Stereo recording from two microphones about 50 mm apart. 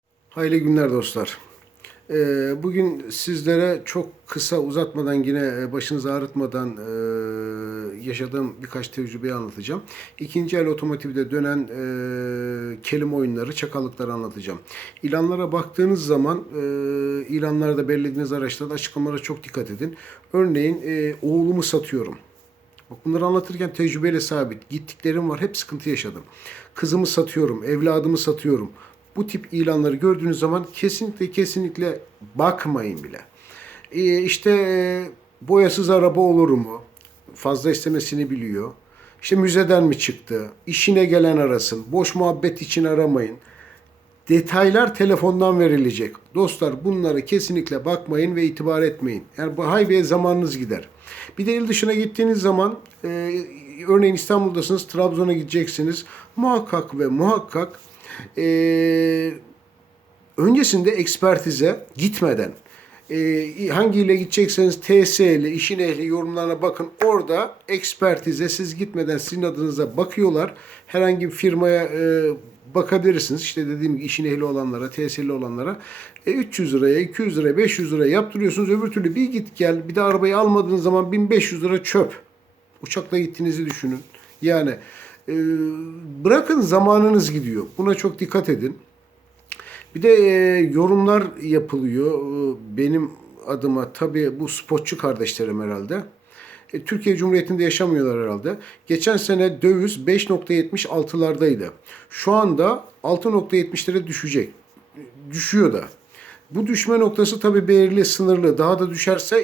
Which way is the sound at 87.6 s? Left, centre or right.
Left.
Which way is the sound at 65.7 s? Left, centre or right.
Left.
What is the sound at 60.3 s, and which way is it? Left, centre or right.
Speech, left.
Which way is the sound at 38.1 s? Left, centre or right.
Left.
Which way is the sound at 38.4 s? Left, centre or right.
Left.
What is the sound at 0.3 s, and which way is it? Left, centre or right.
Speech, left.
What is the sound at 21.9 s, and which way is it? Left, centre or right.
Speech, left.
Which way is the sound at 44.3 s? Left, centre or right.
Left.